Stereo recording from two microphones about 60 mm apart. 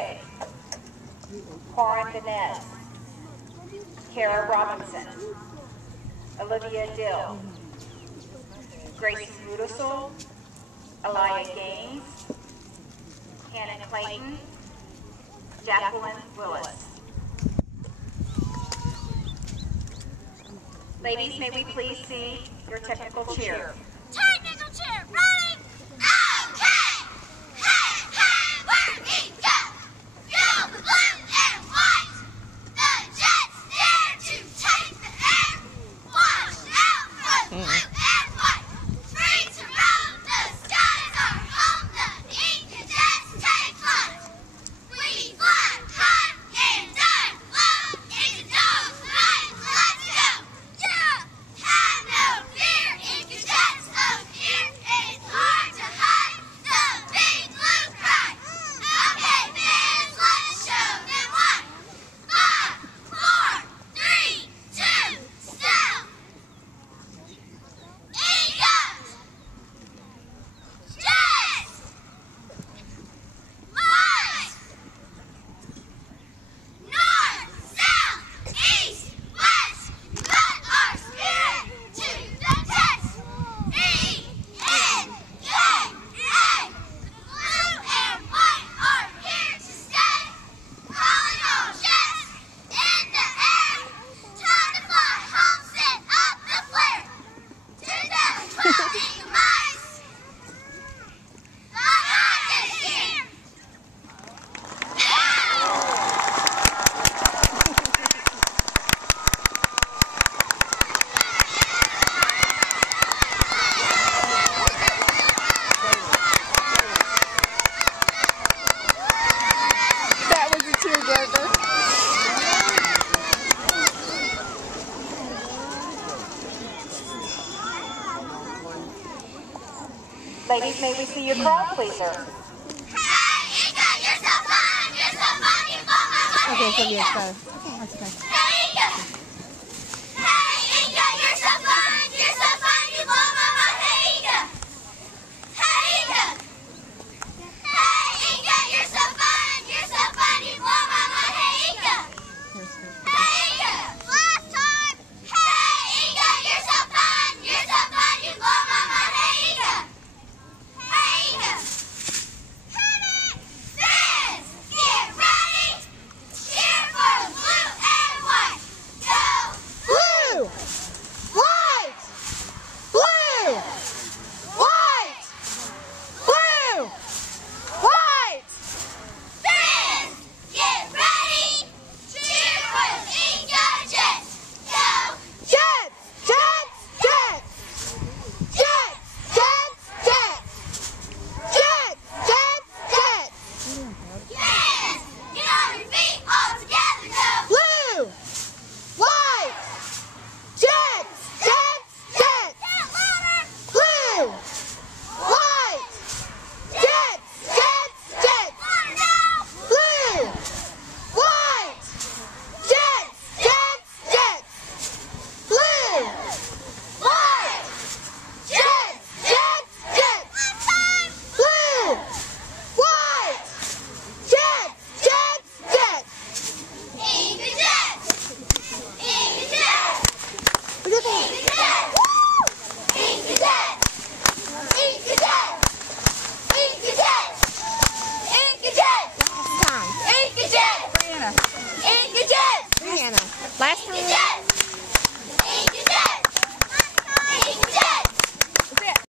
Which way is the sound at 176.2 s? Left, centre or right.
Left.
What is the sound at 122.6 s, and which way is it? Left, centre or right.
Run, left.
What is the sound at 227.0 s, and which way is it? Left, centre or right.
Children playing, centre.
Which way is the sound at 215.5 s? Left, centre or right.
Left.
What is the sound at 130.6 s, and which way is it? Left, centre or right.
A woman's voice, right.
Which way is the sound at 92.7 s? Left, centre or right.
Centre.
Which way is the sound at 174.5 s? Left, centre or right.
Left.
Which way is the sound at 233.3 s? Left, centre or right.
Left.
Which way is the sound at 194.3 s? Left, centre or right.
Left.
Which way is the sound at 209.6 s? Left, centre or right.
Left.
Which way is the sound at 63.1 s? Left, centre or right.
Centre.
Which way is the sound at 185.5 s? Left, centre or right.
Left.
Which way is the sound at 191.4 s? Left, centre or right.
Left.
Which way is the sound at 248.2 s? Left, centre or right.
Left.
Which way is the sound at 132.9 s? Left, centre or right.
Centre.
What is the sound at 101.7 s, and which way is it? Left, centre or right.
Children playing, centre.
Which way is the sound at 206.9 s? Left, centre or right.
Left.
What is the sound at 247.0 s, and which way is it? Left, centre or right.
Clapping, left.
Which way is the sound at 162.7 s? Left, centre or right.
Left.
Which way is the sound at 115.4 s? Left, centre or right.
Left.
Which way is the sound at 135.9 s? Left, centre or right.
Centre.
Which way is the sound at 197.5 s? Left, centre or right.
Left.